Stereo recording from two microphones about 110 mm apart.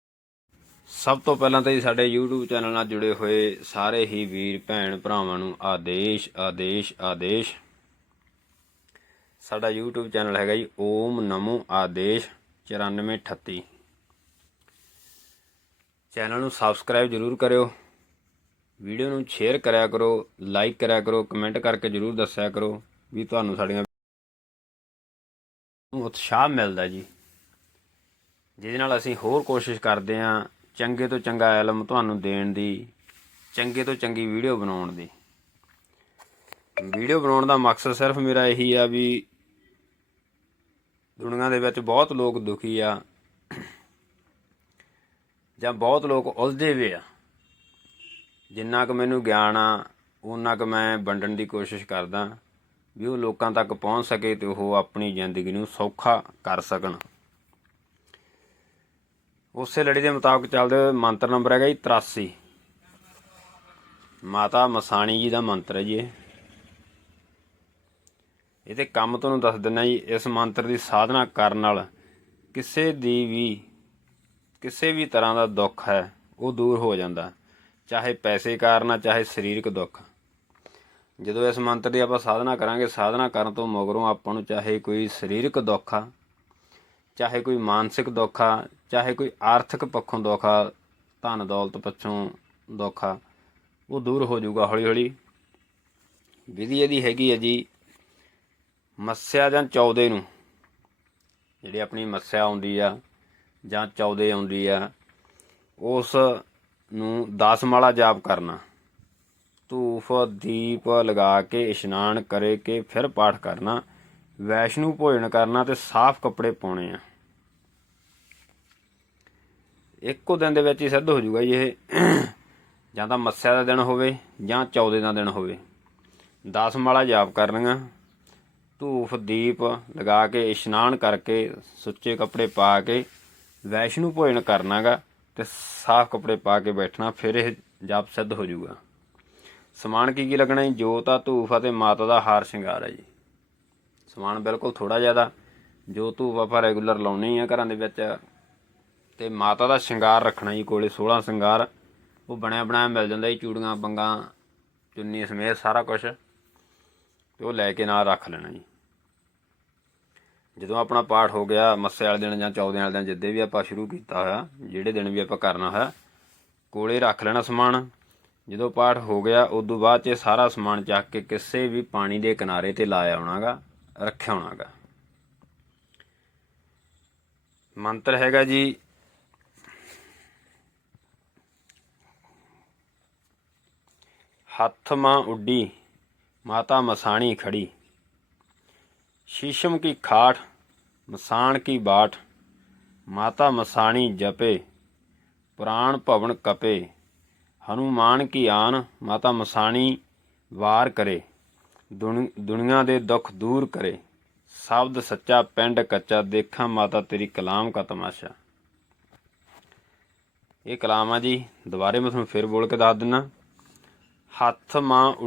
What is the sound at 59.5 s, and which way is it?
Speech, 25° right (ahead or behind).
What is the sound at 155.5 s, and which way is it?
Speech, 20° left (ahead or behind).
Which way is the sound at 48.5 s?
20° right (ahead or behind).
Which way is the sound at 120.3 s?
15° right (ahead or behind).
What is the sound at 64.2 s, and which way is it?
Speech, 20° right (ahead or behind).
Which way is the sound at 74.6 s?
20° right (ahead or behind).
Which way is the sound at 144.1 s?
30° right (ahead or behind).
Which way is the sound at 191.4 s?
15° right (ahead or behind).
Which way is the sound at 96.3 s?
15° right (ahead or behind).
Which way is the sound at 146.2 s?
10° right (ahead or behind).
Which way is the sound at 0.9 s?
10° right (ahead or behind).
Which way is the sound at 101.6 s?
25° right (ahead or behind).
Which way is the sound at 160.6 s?
25° right (ahead or behind).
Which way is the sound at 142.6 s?
30° right (ahead or behind).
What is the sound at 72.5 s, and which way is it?
Speech, 15° right (ahead or behind).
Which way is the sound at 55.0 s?
20° right (ahead or behind).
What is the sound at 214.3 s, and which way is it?
Speech, 15° right (ahead or behind).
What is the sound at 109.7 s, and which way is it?
Speech, 20° right (ahead or behind).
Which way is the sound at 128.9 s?
15° right (ahead or behind).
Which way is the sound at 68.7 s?
20° right (ahead or behind).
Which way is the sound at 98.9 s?
15° right (ahead or behind).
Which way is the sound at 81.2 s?
40° right (ahead or behind).